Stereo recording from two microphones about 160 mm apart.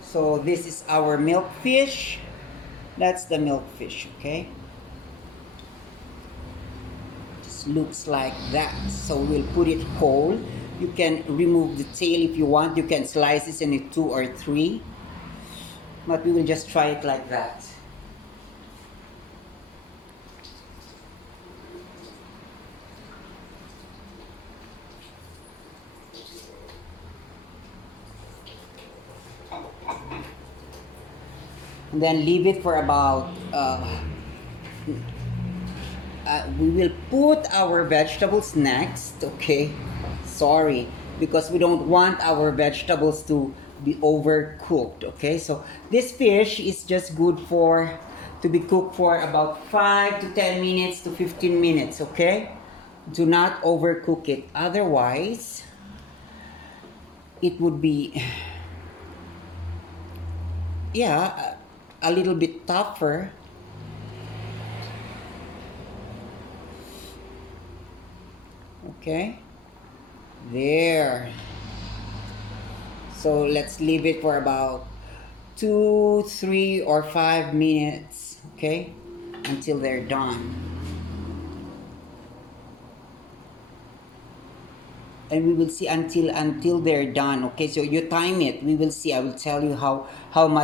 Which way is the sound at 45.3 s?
50° left (ahead or behind).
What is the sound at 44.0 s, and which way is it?
Speech, 40° left (ahead or behind).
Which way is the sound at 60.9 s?
55° left (ahead or behind).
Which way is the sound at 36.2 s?
50° left (ahead or behind).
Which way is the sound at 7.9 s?
55° left (ahead or behind).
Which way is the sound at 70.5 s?
60° left (ahead or behind).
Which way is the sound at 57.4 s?
50° left (ahead or behind).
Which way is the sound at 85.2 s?
35° left (ahead or behind).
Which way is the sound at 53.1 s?
40° left (ahead or behind).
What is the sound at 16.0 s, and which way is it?
Speech, 55° left (ahead or behind).